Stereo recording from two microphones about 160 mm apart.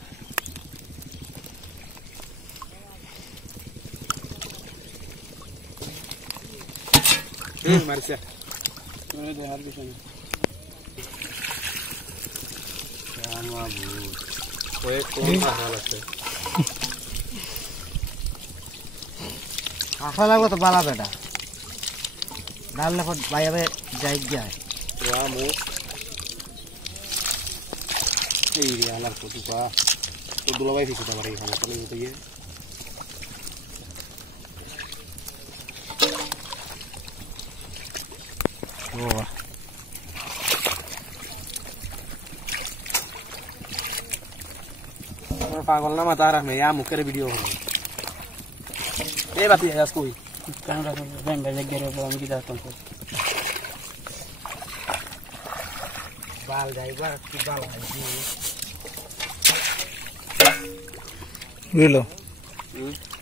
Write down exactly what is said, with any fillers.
Hmm, Marsha. Ada habis sana. Sama bu. Kue kue mahal tu. Apa lagu tu bala beda. Dal lepas bayar be jai jai. Wah mu. Ini alar tu tu pa. Tu dulu bayar sih tu mari kamu paling itu ye. Oh. Orang pagal nama tarah me, ya muker video. Eh bati ya skui. Kan dah dah dah gere bolam kita tu. Bal jaiba, bal lagi. Bilo.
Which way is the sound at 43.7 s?
65° right (ahead or behind).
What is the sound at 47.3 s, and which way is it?
Pour, 55° right (ahead or behind).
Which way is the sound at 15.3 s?
5° left (ahead or behind).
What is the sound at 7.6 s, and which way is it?
Speech, 90° right.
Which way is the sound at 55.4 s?
10° left (ahead or behind).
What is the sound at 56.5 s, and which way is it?
Speech, 60° right (ahead or behind).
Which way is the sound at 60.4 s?
5° left (ahead or behind).